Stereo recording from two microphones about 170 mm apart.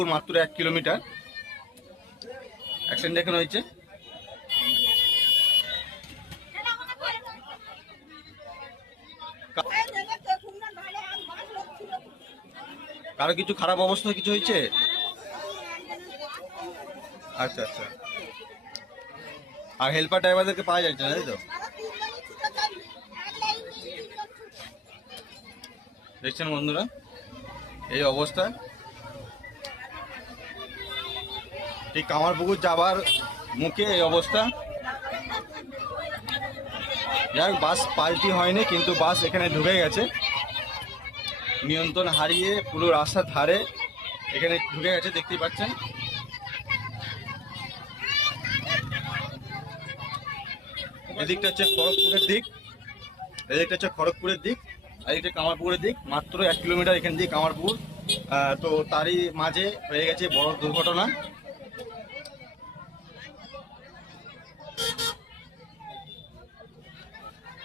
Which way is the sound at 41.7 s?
Centre (ahead or behind).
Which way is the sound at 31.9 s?
Centre (ahead or behind).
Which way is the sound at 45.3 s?
Centre (ahead or behind).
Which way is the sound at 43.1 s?
15° left (ahead or behind).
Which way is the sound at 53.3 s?
5° right (ahead or behind).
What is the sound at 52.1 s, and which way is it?
Speech, 20° right (ahead or behind).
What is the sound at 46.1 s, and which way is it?
Vehicle, 30° right (ahead or behind).